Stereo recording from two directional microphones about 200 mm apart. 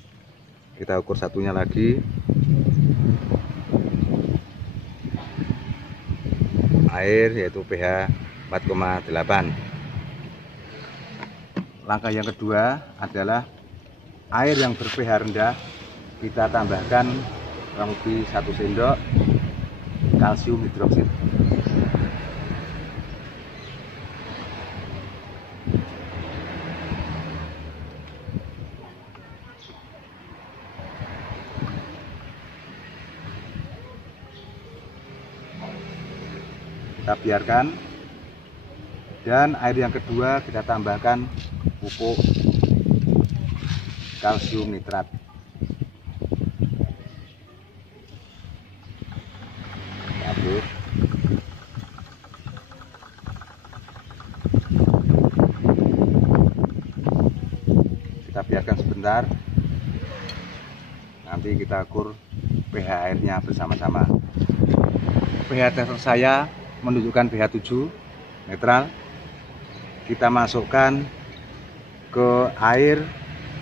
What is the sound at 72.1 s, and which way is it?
Speech, 10° left (ahead or behind).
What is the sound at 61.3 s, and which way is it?
Speech, 10° left (ahead or behind).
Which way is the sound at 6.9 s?
5° right (ahead or behind).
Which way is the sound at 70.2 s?
Centre (ahead or behind).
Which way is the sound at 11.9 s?
15° left (ahead or behind).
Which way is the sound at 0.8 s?
15° left (ahead or behind).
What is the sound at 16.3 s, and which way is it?
Speech, 10° left (ahead or behind).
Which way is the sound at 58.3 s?
15° left (ahead or behind).